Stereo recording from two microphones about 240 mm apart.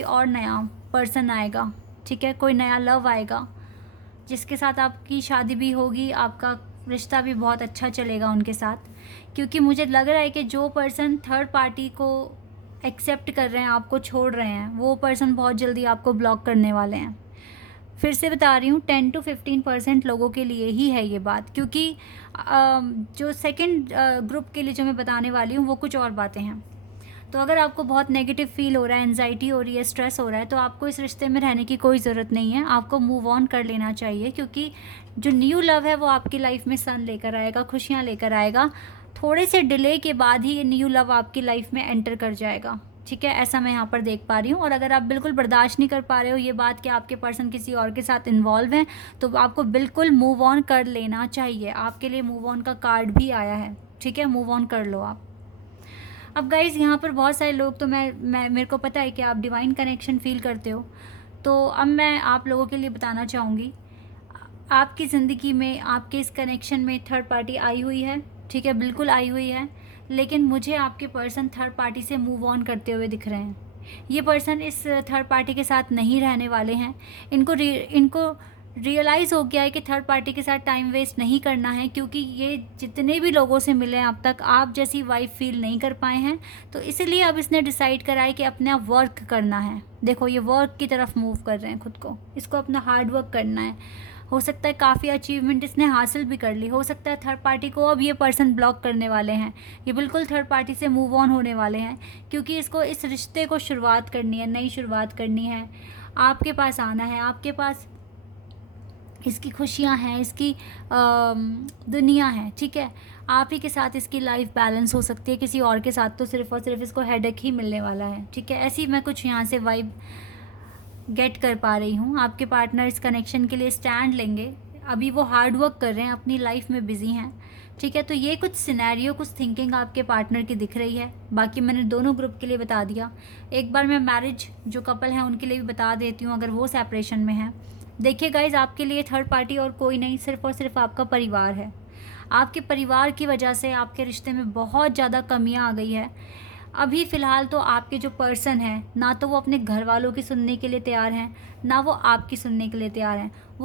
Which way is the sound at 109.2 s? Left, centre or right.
Right.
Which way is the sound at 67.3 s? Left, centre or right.
Right.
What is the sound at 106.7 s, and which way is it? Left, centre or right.
A woman's voice, right.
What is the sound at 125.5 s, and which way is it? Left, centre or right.
A woman's voice, right.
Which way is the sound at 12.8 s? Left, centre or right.
Right.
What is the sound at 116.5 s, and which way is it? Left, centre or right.
A woman's voice, right.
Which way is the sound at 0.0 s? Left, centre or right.
Right.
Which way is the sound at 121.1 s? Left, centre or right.
Right.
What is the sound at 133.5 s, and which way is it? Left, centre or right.
A woman's voice, right.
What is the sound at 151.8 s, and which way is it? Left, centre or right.
A woman's voice, right.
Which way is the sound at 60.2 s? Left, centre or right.
Right.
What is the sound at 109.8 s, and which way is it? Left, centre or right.
A woman's voice, right.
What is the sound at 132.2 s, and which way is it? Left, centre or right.
A woman's voice, right.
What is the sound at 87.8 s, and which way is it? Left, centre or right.
A woman's voice, right.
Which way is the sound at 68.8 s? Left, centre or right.
Right.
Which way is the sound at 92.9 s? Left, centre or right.
Right.